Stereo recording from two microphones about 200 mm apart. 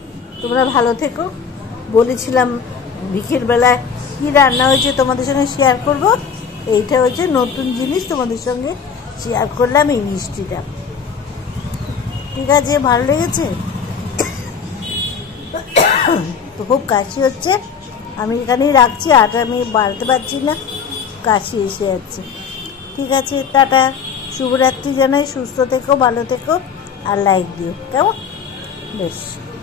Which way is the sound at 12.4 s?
20° left (ahead or behind).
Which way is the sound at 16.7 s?
20° left (ahead or behind).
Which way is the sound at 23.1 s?
25° left (ahead or behind).